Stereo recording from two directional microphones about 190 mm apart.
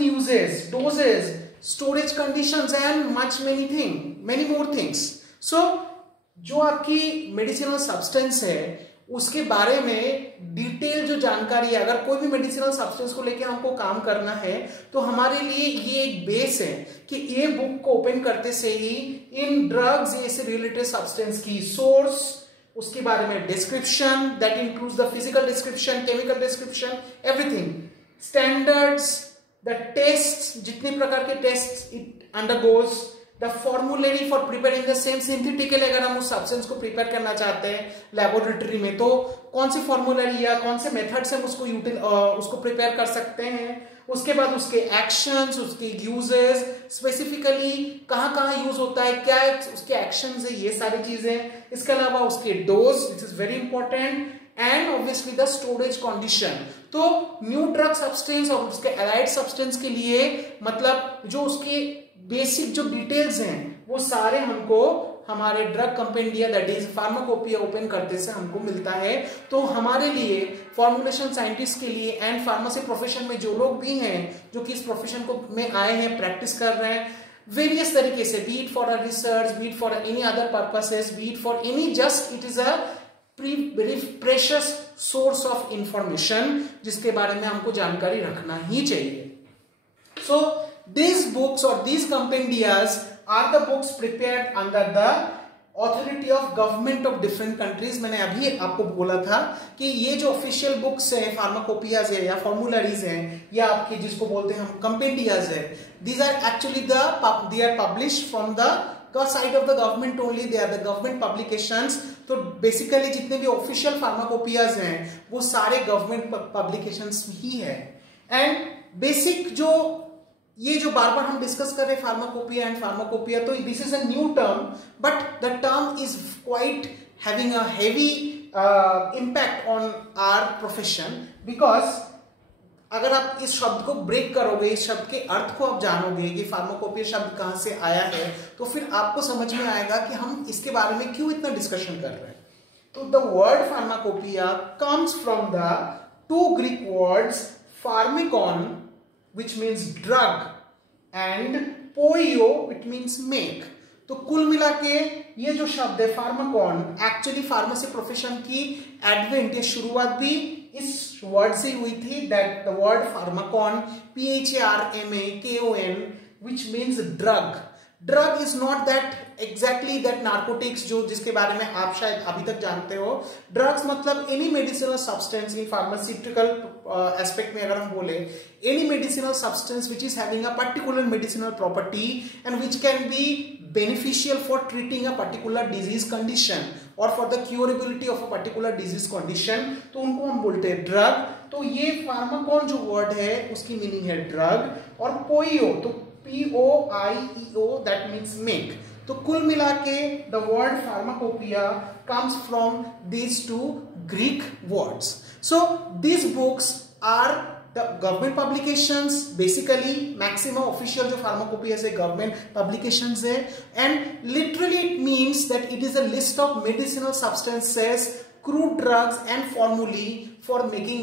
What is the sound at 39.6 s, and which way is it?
A woman's voice, 15° left (ahead or behind).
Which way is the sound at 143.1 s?
15° left (ahead or behind).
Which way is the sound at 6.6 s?
10° left (ahead or behind).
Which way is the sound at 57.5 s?
15° left (ahead or behind).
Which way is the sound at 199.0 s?
15° left (ahead or behind).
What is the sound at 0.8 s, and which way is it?
Speech, 10° left (ahead or behind).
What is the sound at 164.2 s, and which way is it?
A woman's voice, 15° left (ahead or behind).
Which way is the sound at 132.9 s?
15° left (ahead or behind).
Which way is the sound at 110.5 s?
20° left (ahead or behind).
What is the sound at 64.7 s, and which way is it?
A woman's voice, 15° left (ahead or behind).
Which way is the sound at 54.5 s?
15° left (ahead or behind).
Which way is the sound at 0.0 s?
10° left (ahead or behind).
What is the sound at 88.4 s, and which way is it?
Speech, 15° left (ahead or behind).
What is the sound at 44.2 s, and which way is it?
A woman's voice, 15° left (ahead or behind).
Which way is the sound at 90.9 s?
20° left (ahead or behind).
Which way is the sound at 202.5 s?
20° left (ahead or behind).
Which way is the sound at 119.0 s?
15° left (ahead or behind).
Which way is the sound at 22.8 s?
15° left (ahead or behind).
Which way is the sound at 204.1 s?
15° left (ahead or behind).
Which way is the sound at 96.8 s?
20° left (ahead or behind).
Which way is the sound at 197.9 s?
15° left (ahead or behind).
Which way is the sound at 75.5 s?
15° left (ahead or behind).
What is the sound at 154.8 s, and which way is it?
A woman's voice, 10° left (ahead or behind).